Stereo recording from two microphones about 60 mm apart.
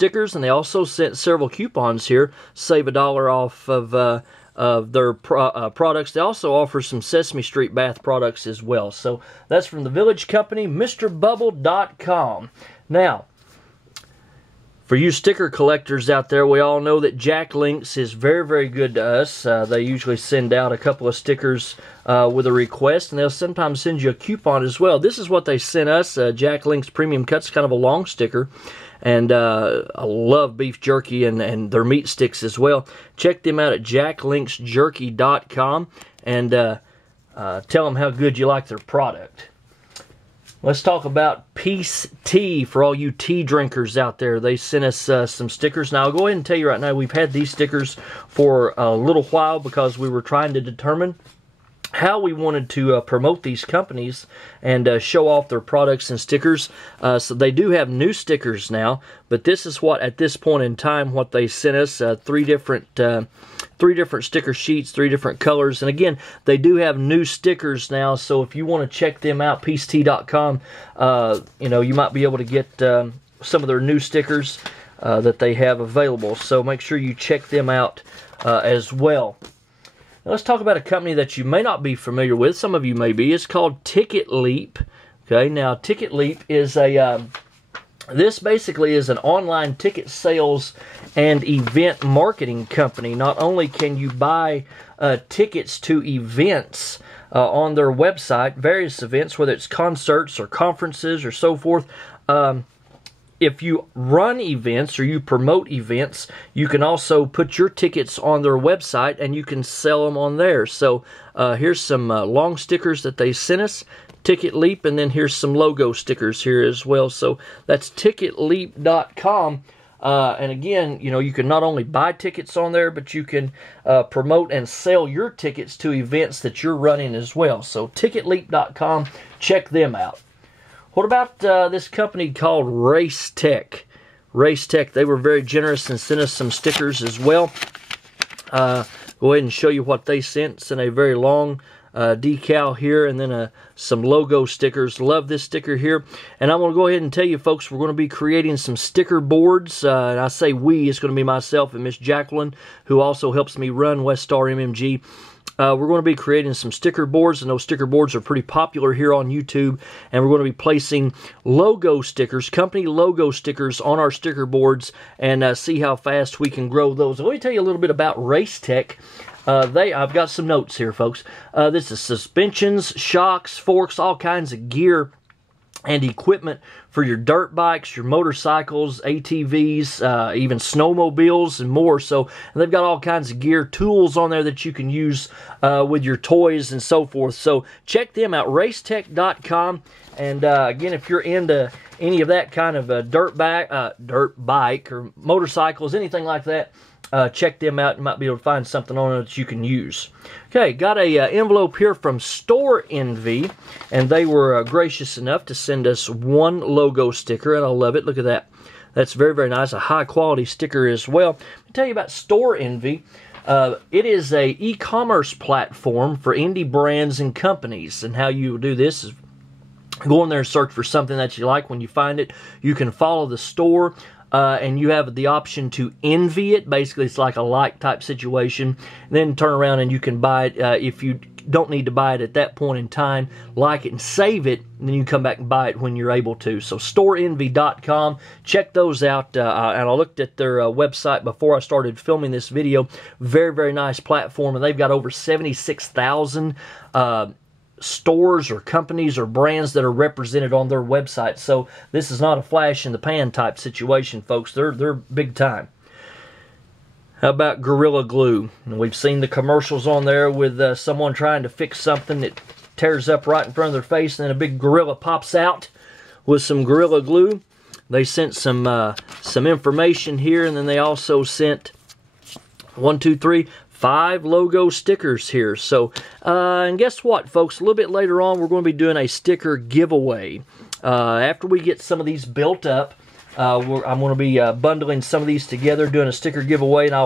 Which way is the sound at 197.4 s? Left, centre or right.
Right.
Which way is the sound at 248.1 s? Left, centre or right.
Centre.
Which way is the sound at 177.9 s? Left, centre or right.
Centre.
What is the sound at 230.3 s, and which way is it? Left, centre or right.
Speech, centre.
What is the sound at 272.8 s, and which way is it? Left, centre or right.
Speech, centre.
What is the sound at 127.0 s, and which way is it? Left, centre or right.
Speech, right.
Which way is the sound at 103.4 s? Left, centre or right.
Centre.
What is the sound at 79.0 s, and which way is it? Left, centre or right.
Speech, centre.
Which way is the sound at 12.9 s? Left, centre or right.
Centre.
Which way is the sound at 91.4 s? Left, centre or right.
Centre.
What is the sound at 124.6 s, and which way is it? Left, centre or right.
Speech, centre.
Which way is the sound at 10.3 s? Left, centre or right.
Right.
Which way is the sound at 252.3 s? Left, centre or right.
Centre.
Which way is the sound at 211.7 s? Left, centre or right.
Centre.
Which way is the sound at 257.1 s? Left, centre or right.
Centre.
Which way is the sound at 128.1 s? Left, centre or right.
Centre.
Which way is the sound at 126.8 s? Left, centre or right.
Right.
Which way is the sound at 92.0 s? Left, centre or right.
Centre.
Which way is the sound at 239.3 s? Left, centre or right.
Centre.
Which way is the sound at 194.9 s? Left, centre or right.
Right.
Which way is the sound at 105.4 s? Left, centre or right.
Centre.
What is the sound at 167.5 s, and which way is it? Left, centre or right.
Speech, centre.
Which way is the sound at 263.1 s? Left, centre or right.
Centre.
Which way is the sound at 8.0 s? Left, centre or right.
Right.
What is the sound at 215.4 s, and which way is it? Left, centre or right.
Speech, centre.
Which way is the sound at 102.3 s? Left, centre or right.
Centre.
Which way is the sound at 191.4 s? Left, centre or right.
Centre.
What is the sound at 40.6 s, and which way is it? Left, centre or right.
Speech, centre.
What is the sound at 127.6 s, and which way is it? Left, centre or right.
Speech, right.